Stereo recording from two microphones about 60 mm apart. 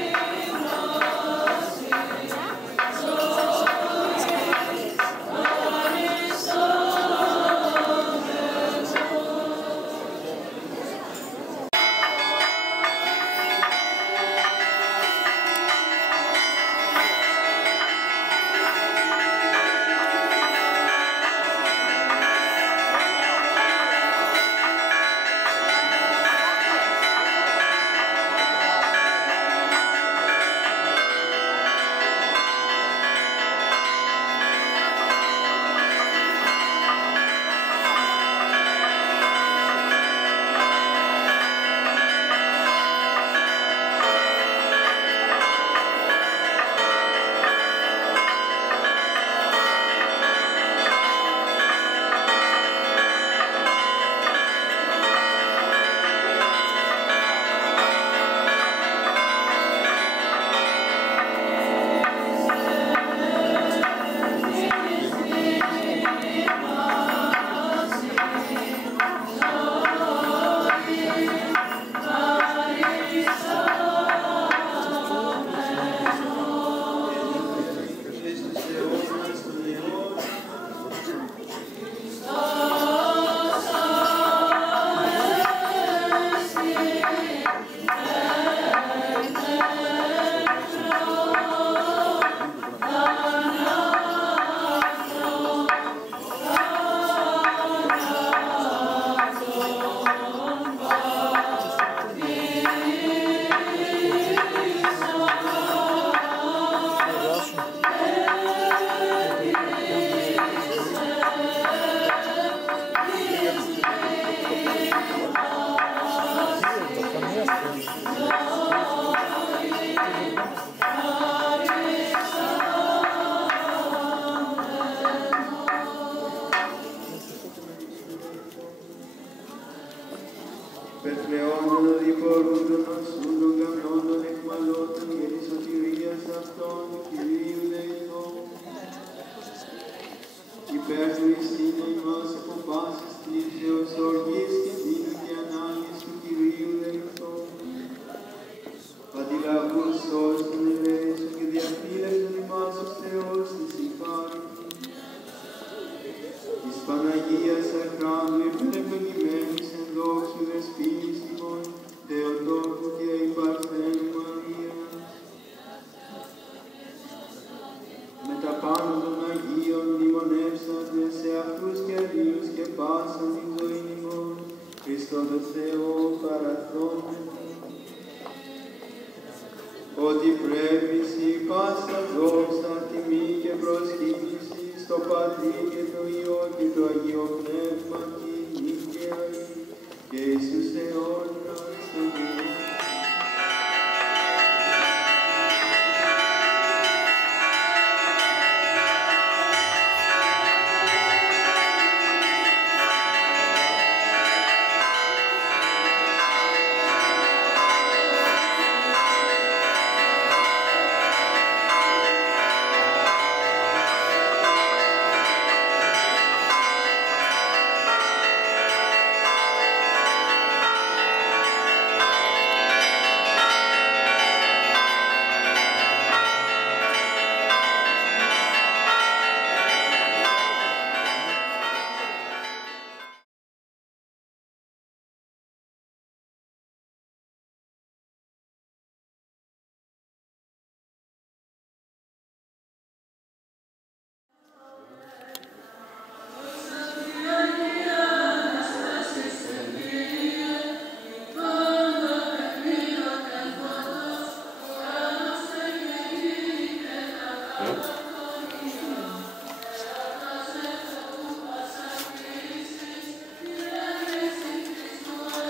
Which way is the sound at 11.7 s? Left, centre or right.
Right.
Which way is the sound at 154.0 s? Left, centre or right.
Centre.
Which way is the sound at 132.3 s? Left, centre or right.
Centre.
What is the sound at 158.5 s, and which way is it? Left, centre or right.
Music, centre.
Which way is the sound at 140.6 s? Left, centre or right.
Centre.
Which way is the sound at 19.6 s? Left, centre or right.
Right.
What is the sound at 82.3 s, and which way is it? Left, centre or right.
Music, centre.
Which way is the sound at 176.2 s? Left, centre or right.
Centre.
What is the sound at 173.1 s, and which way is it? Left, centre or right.
Music, centre.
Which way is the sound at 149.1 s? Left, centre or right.
Centre.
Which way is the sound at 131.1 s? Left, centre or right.
Centre.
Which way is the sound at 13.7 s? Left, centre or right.
Right.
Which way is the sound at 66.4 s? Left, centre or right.
Centre.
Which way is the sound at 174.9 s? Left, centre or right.
Right.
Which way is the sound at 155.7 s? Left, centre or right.
Centre.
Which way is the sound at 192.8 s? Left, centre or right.
Right.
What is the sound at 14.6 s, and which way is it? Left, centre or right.
Change ringing, right.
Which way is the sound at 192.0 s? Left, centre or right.
Right.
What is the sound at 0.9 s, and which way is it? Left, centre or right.
Music, centre.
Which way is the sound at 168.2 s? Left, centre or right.
Centre.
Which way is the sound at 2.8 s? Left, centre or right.
Centre.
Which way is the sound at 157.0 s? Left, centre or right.
Centre.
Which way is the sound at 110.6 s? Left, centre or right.
Centre.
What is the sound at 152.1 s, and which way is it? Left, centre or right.
Music, centre.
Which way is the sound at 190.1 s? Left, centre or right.
Centre.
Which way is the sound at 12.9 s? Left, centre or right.
Right.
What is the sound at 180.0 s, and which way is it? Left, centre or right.
Speech, centre.